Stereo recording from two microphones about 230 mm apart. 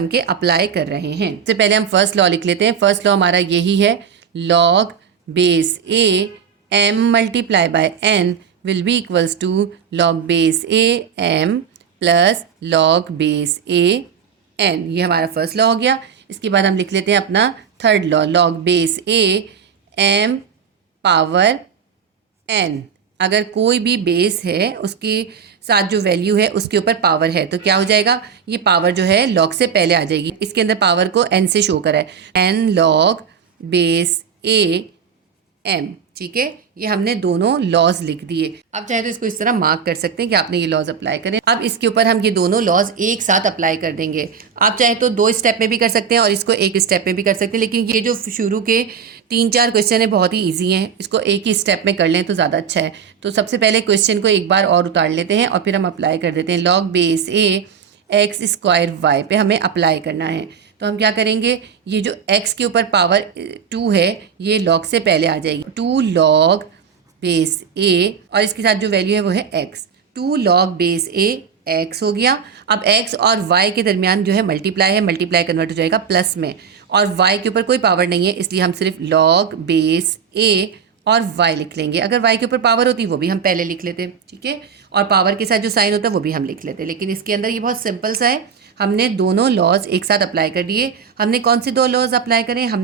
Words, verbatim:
के अप्लाई कर रहे हैं। सबसे पहले हम फर्स्ट लॉ लिख लेते हैं। फर्स्ट लॉ हमारा यही है, log base A M multiply by N will be equals to log base A M plus log base A N. ये हमारा फर्स्ट लॉ हो गया। इसके बाद हम लिख लेते हैं अपना third law, log base A M power N. अगर कोई भी बेस है उसके साथ जो वैल्यू है उसके ऊपर पावर है तो क्या हो जाएगा, ये पावर जो है लॉग से पहले आ जाएगी। इसके अंदर पावर को एन से शो करा है, N log base A M. ठीक है, ये हमने दोनों लॉज लिख दिए। अब चाहे तो इसको इस तरह मार्क कर सकते हैं कि आपने ये लॉज अप्लाई करें। अब इसके ऊपर हम ये दोनों लॉज एक साथ अप्लाई कर देंगे। आप चाहे तो दो स्टेप में भी कर सकते हैं और इसको एक स्टेप में भी कर सकते हैं, लेकिन ये जो शुरू के तीन चार क्वेश्चन है बहुत ही ईजी हैं, इसको एक ही स्टेप में कर लें तो ज़्यादा अच्छा है। तो सबसे पहले क्वेश्चन को एक बार और उतार लेते हैं और फिर हम अप्लाई कर देते हैं। लॉग बेस ए एक्स स्क्वायर वाई पे हमें अप्लाई करना है। तो हम क्या करेंगे, ये जो x के ऊपर पावर टू है ये लॉग से पहले आ जाएगी, टू लॉग बेस a और इसके साथ जो वैल्यू है वो है x, to log base a x हो गया। अब x और y के दरमियान जो है मल्टीप्लाई है, मल्टीप्लाई कन्वर्ट हो जाएगा प्लस में, और y के ऊपर कोई पावर नहीं है इसलिए हम सिर्फ लॉग बेस a और y लिख लेंगे। अगर y के ऊपर पावर होती वो भी हम पहले लिख लेते, ठीक है, और पावर के साथ जो साइन होता है वो भी हम लिख लेते। लेकिन इसके अंदर ये बहुत सिंपल सा है, हमने दोनों लॉज एक साथ अप्लाई कर दिए। हमने कौन से दो लॉज अप्लाई करें, हमने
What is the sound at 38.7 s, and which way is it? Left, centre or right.
Speech, right.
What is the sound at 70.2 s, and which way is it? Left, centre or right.
Speech, right.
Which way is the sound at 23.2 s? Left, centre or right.
Right.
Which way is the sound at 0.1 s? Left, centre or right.
Right.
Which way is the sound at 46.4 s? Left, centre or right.
Right.